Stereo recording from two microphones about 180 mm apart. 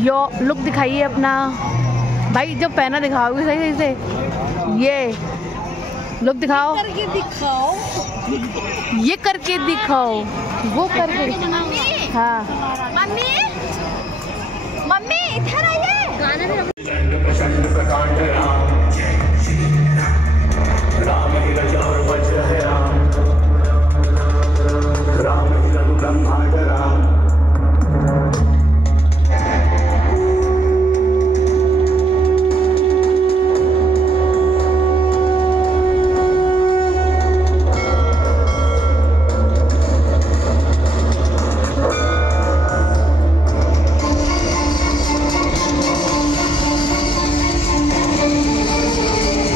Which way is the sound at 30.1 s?
40° left (ahead or behind).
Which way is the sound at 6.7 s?
40° right (ahead or behind).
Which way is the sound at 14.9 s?
45° right (ahead or behind).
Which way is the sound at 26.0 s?
10° left (ahead or behind).